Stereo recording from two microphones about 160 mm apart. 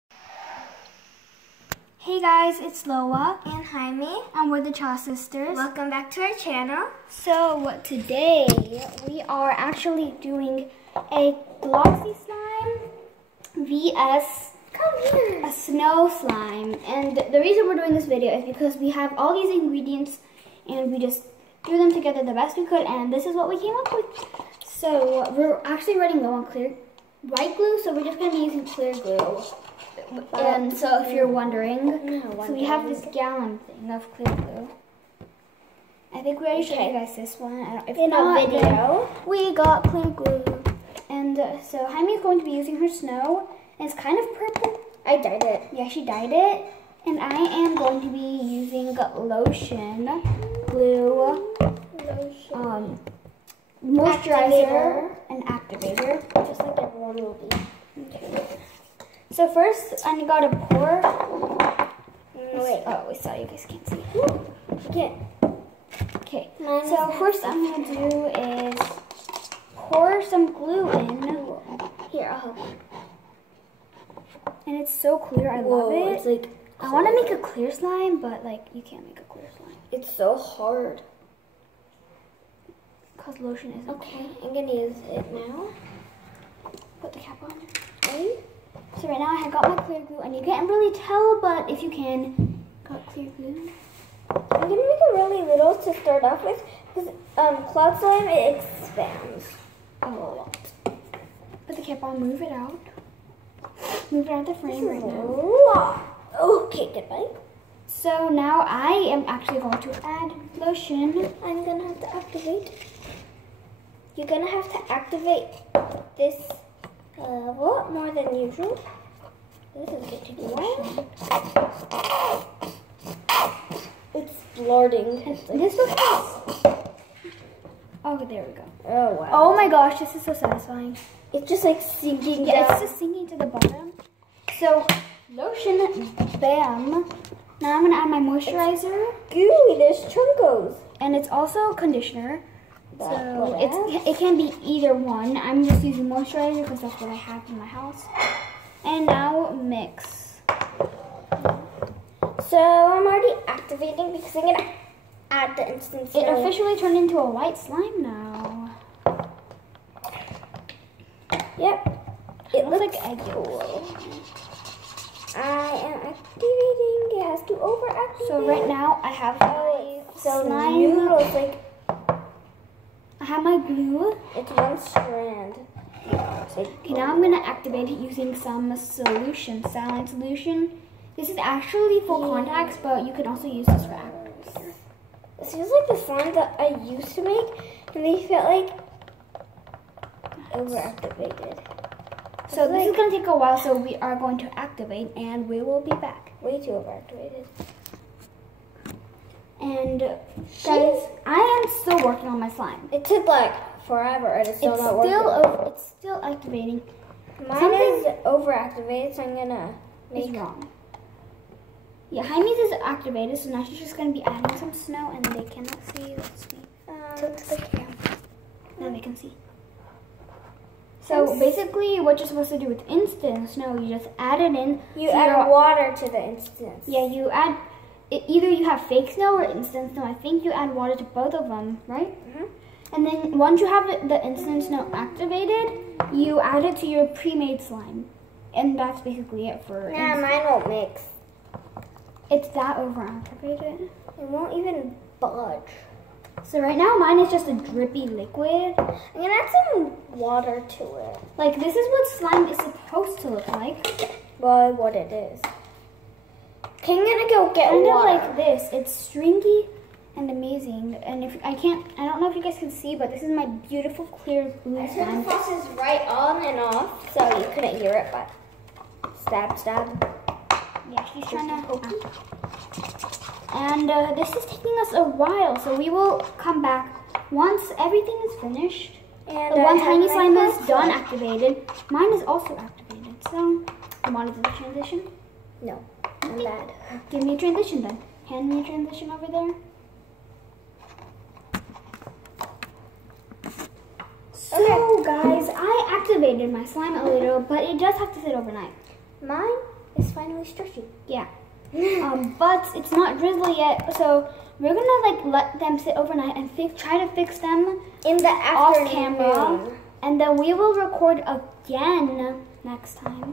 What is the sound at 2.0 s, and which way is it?
A child's voice, 10° right (ahead or behind).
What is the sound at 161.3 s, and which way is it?
Hands, 25° left (ahead or behind).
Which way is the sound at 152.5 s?
25° left (ahead or behind).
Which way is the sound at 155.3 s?
20° left (ahead or behind).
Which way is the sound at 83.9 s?
35° left (ahead or behind).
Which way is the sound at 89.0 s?
Centre (ahead or behind).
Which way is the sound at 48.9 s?
5° right (ahead or behind).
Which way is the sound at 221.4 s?
5° right (ahead or behind).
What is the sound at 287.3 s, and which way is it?
A child's voice, 10° right (ahead or behind).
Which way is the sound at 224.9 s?
20° left (ahead or behind).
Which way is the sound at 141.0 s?
10° right (ahead or behind).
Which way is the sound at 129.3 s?
5° right (ahead or behind).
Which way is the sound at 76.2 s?
30° left (ahead or behind).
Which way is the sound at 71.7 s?
30° left (ahead or behind).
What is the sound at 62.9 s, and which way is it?
A woman's voice, centre (ahead or behind).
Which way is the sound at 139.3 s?
20° left (ahead or behind).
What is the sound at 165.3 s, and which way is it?
Speech, 20° left (ahead or behind).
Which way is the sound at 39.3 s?
Centre (ahead or behind).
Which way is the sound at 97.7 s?
20° left (ahead or behind).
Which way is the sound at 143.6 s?
15° right (ahead or behind).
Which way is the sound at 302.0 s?
10° right (ahead or behind).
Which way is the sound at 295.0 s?
15° right (ahead or behind).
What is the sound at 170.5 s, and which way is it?
A woman's voice, 5° right (ahead or behind).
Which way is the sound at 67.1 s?
Centre (ahead or behind).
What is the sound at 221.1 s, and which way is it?
A woman's voice, 15° left (ahead or behind).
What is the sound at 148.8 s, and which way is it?
A woman's voice, 5° right (ahead or behind).